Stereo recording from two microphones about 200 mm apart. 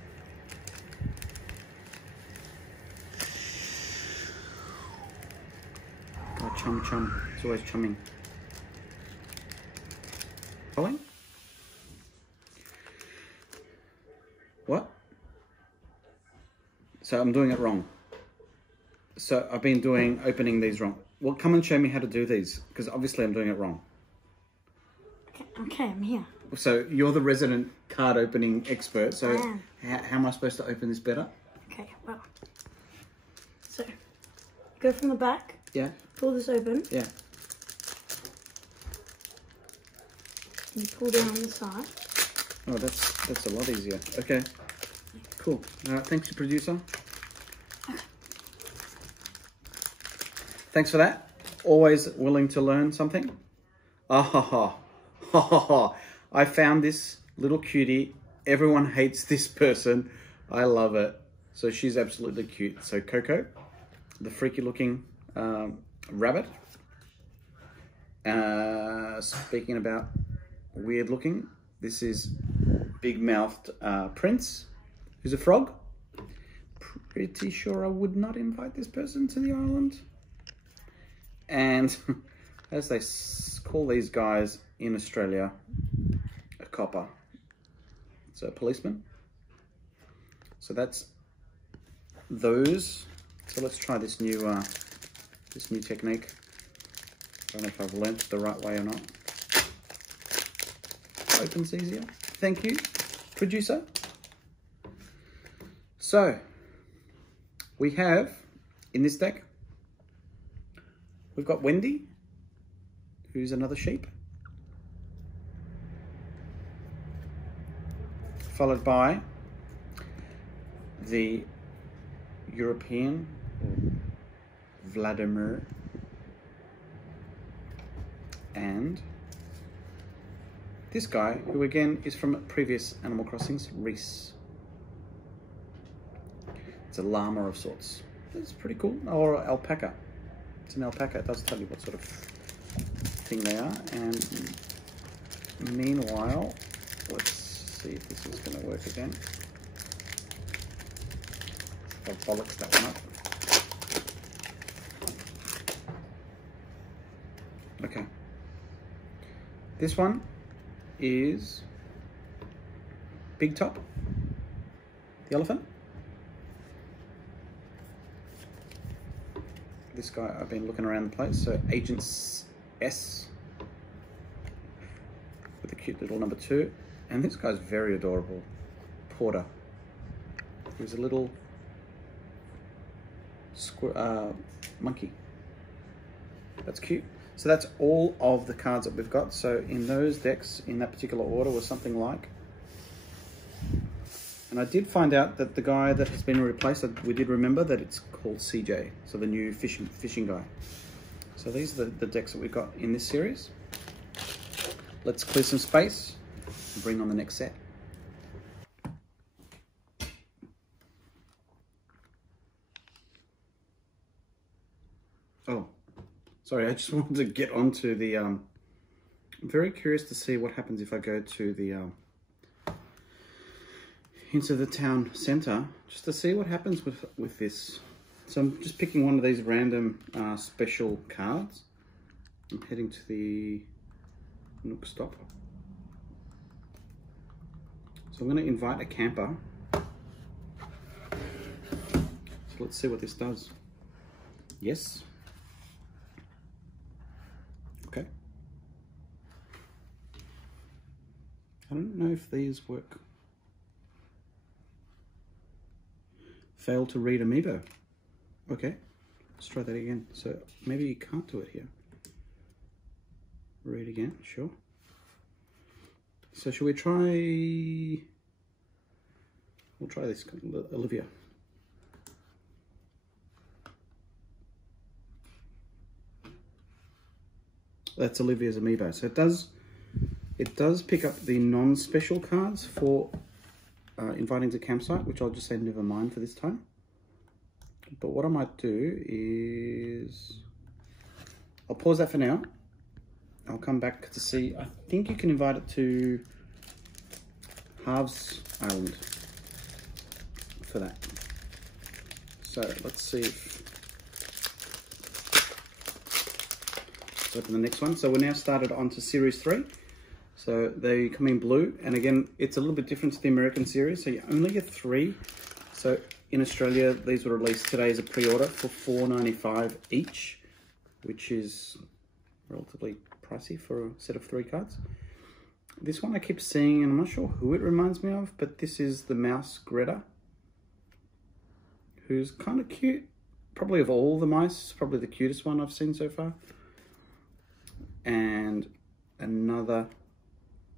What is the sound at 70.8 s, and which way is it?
Speech, 5° right (ahead or behind).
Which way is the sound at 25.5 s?
Centre (ahead or behind).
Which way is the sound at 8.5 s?
55° right (ahead or behind).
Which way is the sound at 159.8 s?
5° right (ahead or behind).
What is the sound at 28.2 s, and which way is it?
Speech, 25° right (ahead or behind).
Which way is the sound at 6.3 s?
10° right (ahead or behind).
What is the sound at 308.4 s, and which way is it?
Speech, 55° right (ahead or behind).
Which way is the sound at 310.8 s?
5° right (ahead or behind).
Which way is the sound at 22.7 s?
5° right (ahead or behind).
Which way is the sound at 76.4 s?
5° right (ahead or behind).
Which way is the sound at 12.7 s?
5° right (ahead or behind).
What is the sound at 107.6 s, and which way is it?
Speech, 5° right (ahead or behind).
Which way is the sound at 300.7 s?
Centre (ahead or behind).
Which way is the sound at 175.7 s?
5° right (ahead or behind).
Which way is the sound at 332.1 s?
Centre (ahead or behind).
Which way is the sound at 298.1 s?
Centre (ahead or behind).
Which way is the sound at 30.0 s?
20° right (ahead or behind).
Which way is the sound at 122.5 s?
Centre (ahead or behind).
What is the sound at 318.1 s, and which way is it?
Speech, centre (ahead or behind).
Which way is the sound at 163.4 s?
5° right (ahead or behind).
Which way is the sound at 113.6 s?
5° right (ahead or behind).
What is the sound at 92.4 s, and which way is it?
Speech, 5° right (ahead or behind).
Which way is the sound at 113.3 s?
Centre (ahead or behind).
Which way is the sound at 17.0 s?
5° right (ahead or behind).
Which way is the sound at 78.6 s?
10° right (ahead or behind).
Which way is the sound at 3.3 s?
35° right (ahead or behind).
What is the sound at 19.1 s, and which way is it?
Speech, 5° right (ahead or behind).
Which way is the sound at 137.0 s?
Centre (ahead or behind).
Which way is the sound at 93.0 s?
5° right (ahead or behind).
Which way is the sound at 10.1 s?
10° right (ahead or behind).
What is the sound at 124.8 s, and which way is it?
Speech, 5° right (ahead or behind).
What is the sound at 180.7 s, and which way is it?
Speech, 5° right (ahead or behind).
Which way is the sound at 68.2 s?
5° right (ahead or behind).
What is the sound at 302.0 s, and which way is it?
Typing, centre (ahead or behind).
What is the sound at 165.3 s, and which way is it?
Speech, centre (ahead or behind).